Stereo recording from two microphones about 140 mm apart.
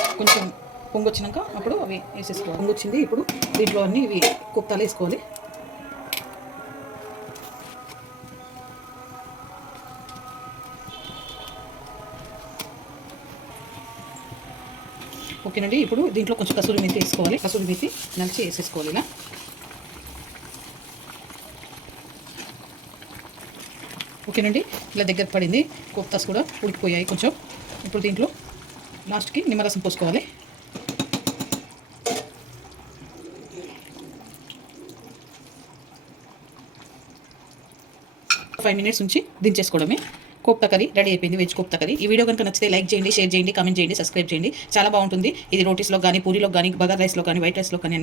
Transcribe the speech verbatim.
కొంచెం పొంగు వచ్చినాక అప్పుడు అవి వేసేసుకోవాలి. పొంగు వచ్చింది, ఇప్పుడు దీంట్లో అన్నీ ఇవి కుప్తాలు వేసుకోవాలి. ఓకేనండి, ఇప్పుడు దీంట్లో కొంచెం కసూరి మేతి వేసుకోవాలి. కసూరి మేతి నలిచి వేసేసుకోవాలి. ఇలా ఓకేనండి, ఇలా దగ్గర పడింది. కోఫ్తాస్ కూడా ఉడికిపోయాయి కొంచెం. ఇప్పుడు దీంట్లో లాస్ట్కి నిమ్మరసం పోసుకోవాలి. ఫైవ్ మినిట్స్ ఉంచి దించేసుకోవడమే. కోఫ్తా కర్రీ రెడీ అయిపోయింది, వెజ్ కోఫ్తా కర్రీ. ఈ వీడియో కనుక నచ్చితే లైక్ చేయండి, షేర్ చేయండి, కామెంట్ చేయండి, సబ్స్క్రైబ్ చేయండి. చాలా బాగుంటుంది ఇది. రోటీస్లో కానీ, పూరీలో కానీ, బగారా రైస్లో కానీ, వైట్ రైస్లో కానీ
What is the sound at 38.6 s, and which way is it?
Speech, 70° right (ahead or behind).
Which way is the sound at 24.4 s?
75° right (ahead or behind).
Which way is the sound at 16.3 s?
55° right (ahead or behind).